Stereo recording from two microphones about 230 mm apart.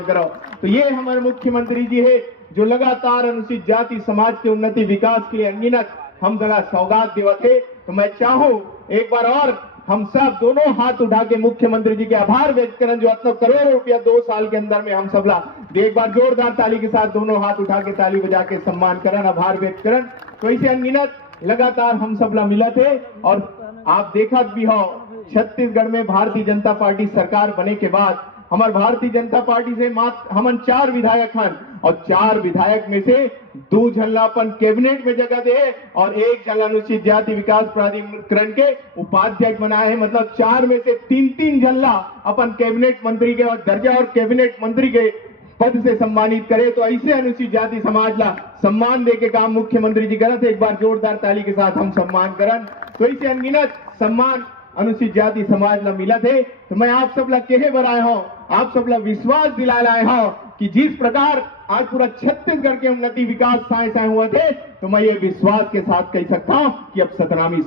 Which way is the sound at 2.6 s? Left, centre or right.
Left.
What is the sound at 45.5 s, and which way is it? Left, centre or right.
Speech, left.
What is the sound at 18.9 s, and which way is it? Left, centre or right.
A man's voice, left.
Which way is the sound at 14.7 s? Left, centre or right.
Left.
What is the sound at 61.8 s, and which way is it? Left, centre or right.
A man's voice, left.